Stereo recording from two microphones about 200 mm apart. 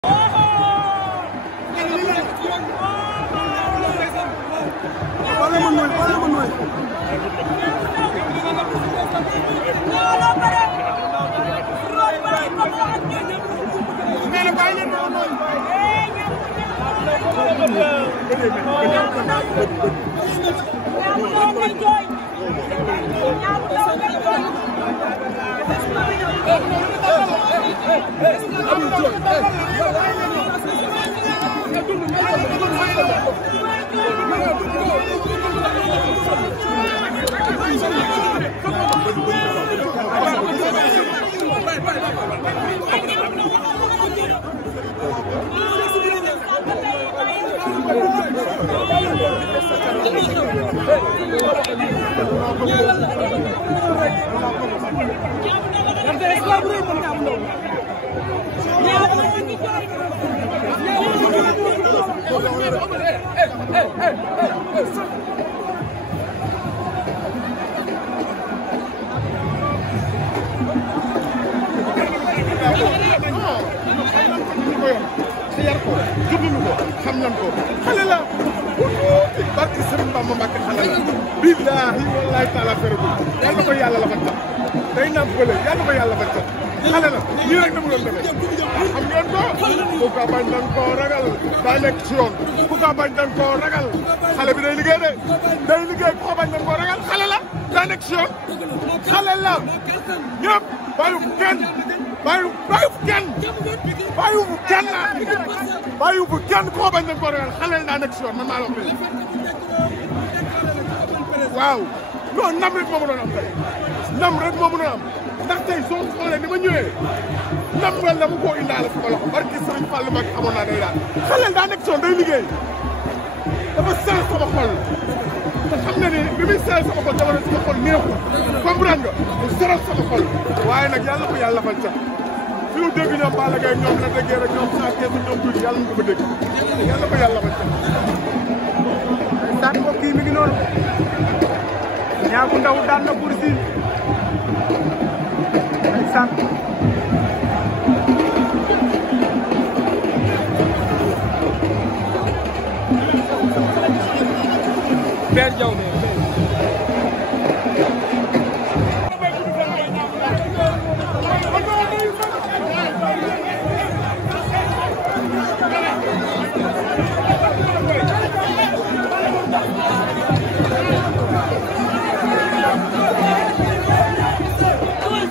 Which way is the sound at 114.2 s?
Centre (ahead or behind).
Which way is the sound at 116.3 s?
Centre (ahead or behind).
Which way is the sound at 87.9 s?
30° left (ahead or behind).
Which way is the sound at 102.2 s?
Centre (ahead or behind).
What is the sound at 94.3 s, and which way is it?
A man's voice, 5° right (ahead or behind).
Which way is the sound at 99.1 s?
10° right (ahead or behind).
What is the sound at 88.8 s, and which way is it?
Chatter, centre (ahead or behind).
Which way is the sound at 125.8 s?
Centre (ahead or behind).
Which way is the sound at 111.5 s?
5° right (ahead or behind).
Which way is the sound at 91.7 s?
Centre (ahead or behind).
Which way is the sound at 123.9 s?
Centre (ahead or behind).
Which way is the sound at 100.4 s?
Centre (ahead or behind).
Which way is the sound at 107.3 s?
Centre (ahead or behind).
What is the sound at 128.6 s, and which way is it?
Speech, centre (ahead or behind).